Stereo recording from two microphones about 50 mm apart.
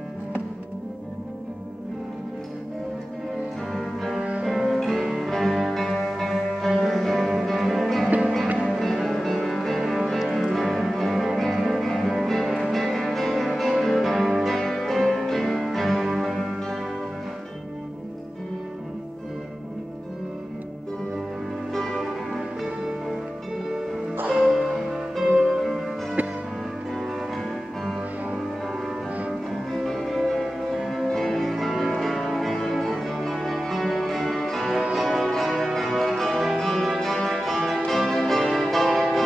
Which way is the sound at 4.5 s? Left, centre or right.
Centre.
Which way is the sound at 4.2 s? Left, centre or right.
Right.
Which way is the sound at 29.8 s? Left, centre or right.
Centre.